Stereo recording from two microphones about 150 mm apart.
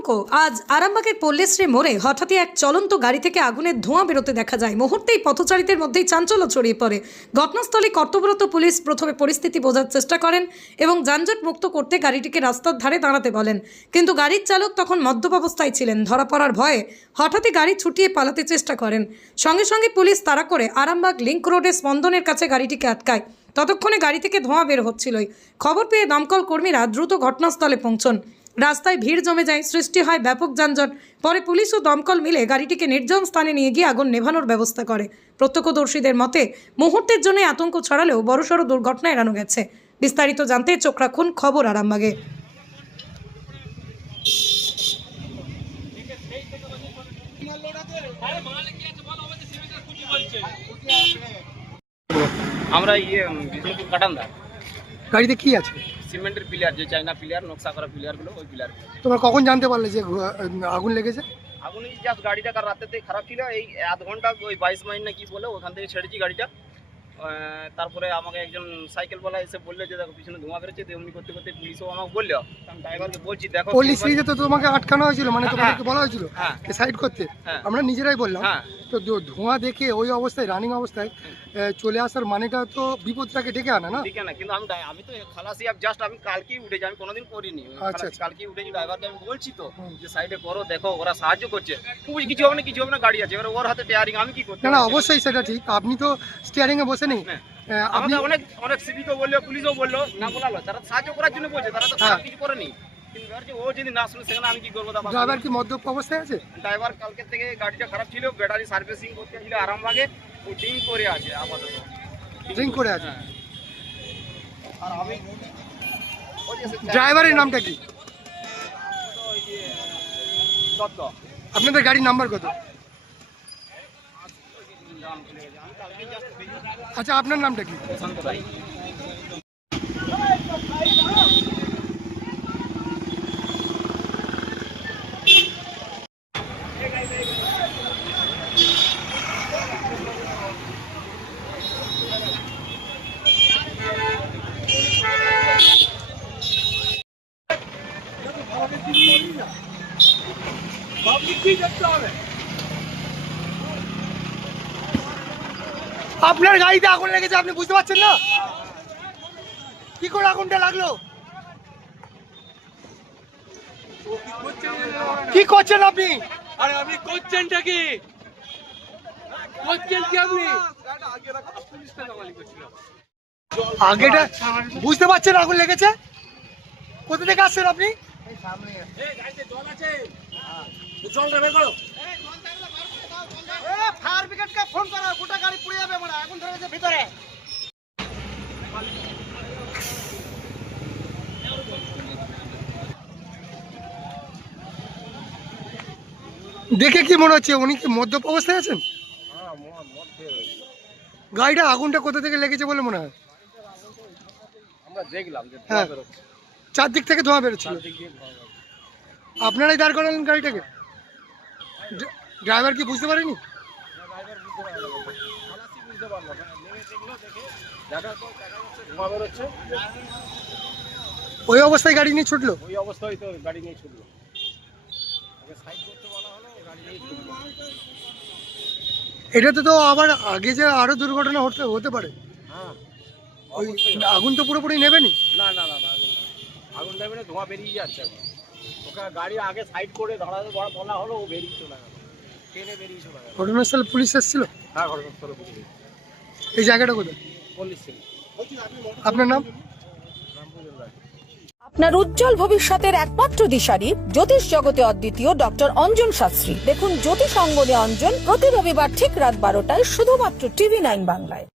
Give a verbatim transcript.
আজ আরামবাগের পল্লীশ্রী মোড়ে হঠাৎই এক চলন্ত গাড়ি থেকে আগুনের ধোঁয়া বেরোতে দেখা যায়। মুহূর্তেই পথচারীদের মধ্যেই চাঞ্চল্য ছড়িয়ে পড়ে। ঘটনাস্থলে কর্তব্যরত পুলিশ প্রথমে পরিস্থিতি বোঝার চেষ্টা করেন এবং যানজট মুক্ত করতে গাড়িটিকে রাস্তার ধারে দাঁড়াতে বলেন, কিন্তু গাড়ির চালক তখন মদ্যপ অবস্থায় ছিলেন। ধরা পড়ার ভয়ে হঠাৎই গাড়ি ছুটিয়ে পালাতে চেষ্টা করেন। সঙ্গে সঙ্গে পুলিশ তাড়া করে আরামবাগ লিংক রোডে স্পন্দনের কাছে গাড়িটিকে আটকায়। ততক্ষণে গাড়ি থেকে ধোঁয়া বের হচ্ছিলই। খবর পেয়ে দমকল কর্মীরা দ্রুত ঘটনাস্থলে পৌঁছন। রাস্তায় ভিড় জমে যায়, সৃষ্টি হয় ব্যাপক যানজট। পরে পুলিশ ও দমকল মিলে গাড়িটিকে নির্জন স্থানে নিয়ে গিয়ে আগুন নেভানোর ব্যবস্থা করে। প্রত্যক্ষদর্শীদের মতে মুহূর্তের জন্য আতঙ্ক ছড়ালেও বড়সড় দুর্ঘটনা এড়ানো গেছে। বিস্তারিত জানতে চোখ রাখুন খবর আরামবাগে। আমরা ইয়ে বিষ্ণুপুর কাটান্দা গাড়িতে কি আছে? সিমেন্টের পিলার, যে চায়না পিলার, নকশা করা পিলারগুলো, ওই পিলার। তোমরা কখন জানতে পারলে যে আগুন লেগেছে? আগুন এই জাস্ট গাড়িটা কাল রাতে থেকে খারাপ ছিল, এই আধ ঘন্টা ওই বাইশ মাইল না কি বলে ওখান থেকে ছেড়েছি গাড়িটা। তারপরে আমাকে একজন সাইকেলওয়ালা এসে বললো যে দেখো পিছনে ধোঁয়া বেরোচ্ছে। এমনি করতে করতে পুলিশও আমাকে বললো, আমি ড্রাইভারকে বলছি দেখো পুলিশে তো তোমাকে আটকানো হয়েছিল, মানে তোমাকে বলা হয়েছিল সাইড করতে, আমরা নিজেরাই বললাম। তো ধোঁয়া দেখে ওই অবস্থায় রানিং অবস্থায় চলে আসার মানেটা তো বিপদটাকে ডেকে আনা না? ডেকে না, কিন্তু আমি আমি তো খালাসি জাস্ট আমি কালকেই উঠেছি, আমি কোনোদিন করিনি। আচ্ছা, কালকেই উঠেছি, ড্রাইভারকে আমি বলছি তো যে সাইডে করো, দেখো ওরা সাহায্য করছে। তুই কিছু হবে না, কিছু হবে না, গাড়ি আছে, এবার ওর হাতে টিয়ারিং, আমি কি করতে? না না, অবশ্যই সেটা ঠিক। আপনি তো স্টিয়ারিং এ বসে নেই। আপনি অনেক অনেক সিভিকও বললো, পুলিশও বললো, না বলালো, তারা সাহায্য করার জন্য বলছে, তারা তো কিছু করেনি। ও যদি না শুনে সেখানে আমি কি করবো? ড্রাইভার কি মদ্যপ অবস্থায় আছে? ড্রাইভার কালকে থেকে গাড়িটা খারাপ ছিল, ব্যাটারি সার্ভিসিং করতে ছিল আরামবাগে, ও ড্রিঙ্ক করে আছে আপাতত, ড্রিঙ্ক করে আছে। আর আমি ড্রাইভারের নামটা কি? দত্ত। আপনাদের গাড়ির নাম্বার কত? আচ্ছা, আপনার নামটা কি? প্রশান্ত ভাই। আপনার গাড়িতে আগুন লেগেছে, আপনি বুঝতে পারছেন না? কি করে আগুনটা লাগলো? কি করছেন আপনি? আরে আপনি করছেনটা কি? করছেন কি আপনি? আগেটা বুঝতে পারছেন আগুন লেগেছে? কোথা থেকে আসছেন আপনি? জল আছে, জলটা বের করো। ফায়ার ব্রিগেডকে ফোন করো, গোটা গাড়ি পুড়ে যাবে, মানে আগুন ধরে গেছে ভিতরে। দেখে কি মনে হচ্ছে উনি কি মদ্যপ অবস্থায় আছেন? গাড়িটা আগুনটা কোথা থেকে লেগেছে বলে মনে হয়? আমরা দেখলাম যে ধোঁয়া বেরোচ্ছে, চারদিক থেকে ধোঁয়া বেরোচ্ছিল। আপনারাই দাঁড় করালেন গাড়িটাকে? ড্রাইভার কি বুঝতে পারেনি? ওই অবস্থায় গাড়ি নিয়ে ছুটলো? ওই অবস্থায় তো গাড়ি নিয়ে ছুটলো, এটাতে তো আবার আগে যে আরো দুর্ঘটনা হতে হতে পারে। হ্যাঁ, ওই আগুন তো পুরোপুরি নেবেনি? না না না, আগুন নেবে না, ধোঁয়া বেরিয়ে যাচ্ছে। ওকে গাড়ি আগে সাইড করে দাঁড়াতে বলা হলো, ও বেরিয়ে চলে গেল, ট্রেনে বেরিয়ে চলে গেল। ঘটনাস্থলে পুলিশ এসেছিল? হ্যাঁ, ঘটনাস্থলে পুলিশ। এই জায়গাটা কোথায়? পল্লীশ্রী। আপনার নাম? আপনার উজ্জ্বল ভবিষ্যতের একমাত্র দিশারি জ্যোতিষ জগতে অদ্বিতীয় ডক্টর অঞ্জন শাস্ত্রী। দেখুন জ্যোতিষ অঙ্গনে অঞ্জন প্রতি রবিবার ঠিক রাত বারোটায় শুধুমাত্র টিভি নাইন বাংলায়।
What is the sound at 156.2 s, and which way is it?
A man's voice, centre (ahead or behind).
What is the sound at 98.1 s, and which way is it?
A man's voice, centre (ahead or behind).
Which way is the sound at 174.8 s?
5° right (ahead or behind).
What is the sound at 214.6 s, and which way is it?
A man's voice, 15° right (ahead or behind).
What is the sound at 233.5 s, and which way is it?
A man's voice, 5° right (ahead or behind).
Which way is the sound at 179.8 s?
90° right.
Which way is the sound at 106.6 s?
Centre (ahead or behind).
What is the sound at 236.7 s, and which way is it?
Speech, centre (ahead or behind).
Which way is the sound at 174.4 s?
25° right (ahead or behind).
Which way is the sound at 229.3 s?
5° right (ahead or behind).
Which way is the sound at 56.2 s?
5° left (ahead or behind).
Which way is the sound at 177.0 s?
10° right (ahead or behind).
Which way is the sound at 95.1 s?
15° left (ahead or behind).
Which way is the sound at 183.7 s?
30° left (ahead or behind).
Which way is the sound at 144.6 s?
70° right (ahead or behind).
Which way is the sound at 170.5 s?
40° right (ahead or behind).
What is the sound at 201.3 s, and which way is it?
Speech, 10° right (ahead or behind).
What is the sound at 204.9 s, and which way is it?
Speech, 5° left (ahead or behind).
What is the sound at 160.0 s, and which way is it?
A man's voice, 5° right (ahead or behind).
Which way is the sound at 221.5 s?
10° right (ahead or behind).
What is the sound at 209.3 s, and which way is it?
Speech, 10° right (ahead or behind).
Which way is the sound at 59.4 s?
10° left (ahead or behind).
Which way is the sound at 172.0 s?
5° left (ahead or behind).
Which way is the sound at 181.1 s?
60° right (ahead or behind).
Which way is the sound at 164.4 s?
20° right (ahead or behind).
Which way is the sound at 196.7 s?
5° right (ahead or behind).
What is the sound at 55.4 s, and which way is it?
A man's voice, 15° left (ahead or behind).